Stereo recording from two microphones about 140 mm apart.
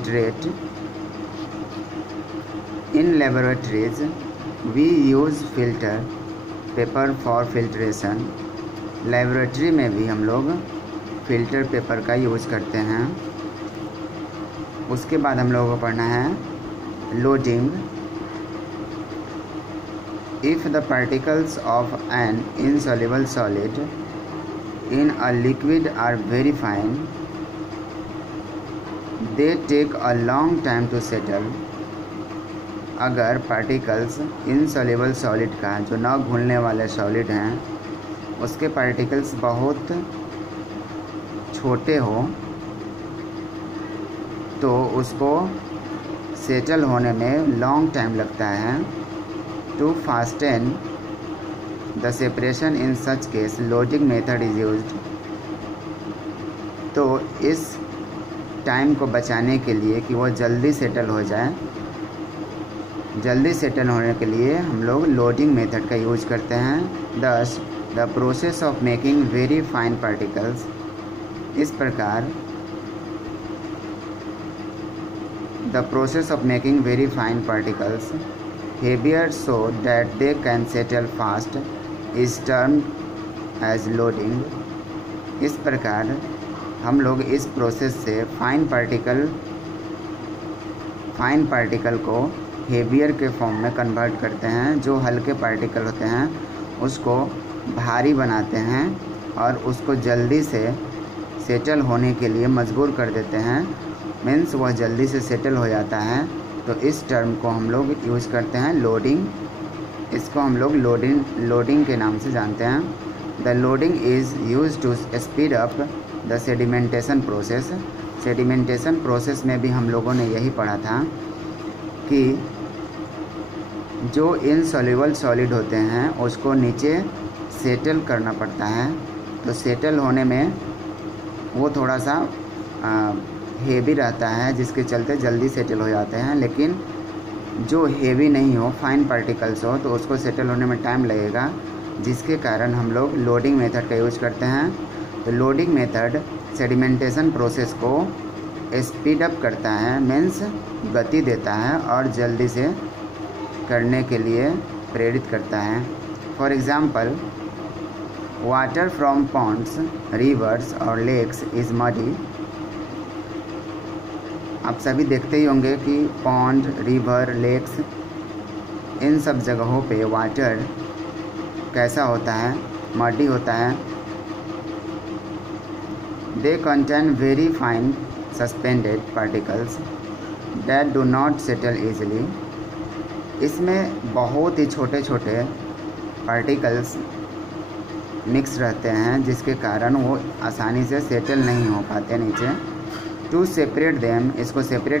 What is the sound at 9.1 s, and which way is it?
Speech, 15° right (ahead or behind).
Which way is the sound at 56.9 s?
25° right (ahead or behind).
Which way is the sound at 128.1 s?
15° right (ahead or behind).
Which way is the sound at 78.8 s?
20° right (ahead or behind).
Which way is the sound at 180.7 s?
20° right (ahead or behind).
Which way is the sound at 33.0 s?
20° right (ahead or behind).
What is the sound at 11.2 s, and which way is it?
Speech, 20° right (ahead or behind).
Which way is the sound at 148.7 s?
25° right (ahead or behind).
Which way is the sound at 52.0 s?
25° right (ahead or behind).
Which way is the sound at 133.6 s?
25° right (ahead or behind).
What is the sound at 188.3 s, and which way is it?
Speech, 25° right (ahead or behind).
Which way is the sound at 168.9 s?
25° right (ahead or behind).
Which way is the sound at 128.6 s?
25° right (ahead or behind).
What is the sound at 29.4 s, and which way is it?
Speech, 25° right (ahead or behind).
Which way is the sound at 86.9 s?
20° right (ahead or behind).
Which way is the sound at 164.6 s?
20° right (ahead or behind).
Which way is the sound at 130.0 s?
20° right (ahead or behind).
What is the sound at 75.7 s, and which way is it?
Speech, 25° right (ahead or behind).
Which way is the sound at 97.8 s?
25° right (ahead or behind).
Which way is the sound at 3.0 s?
15° right (ahead or behind).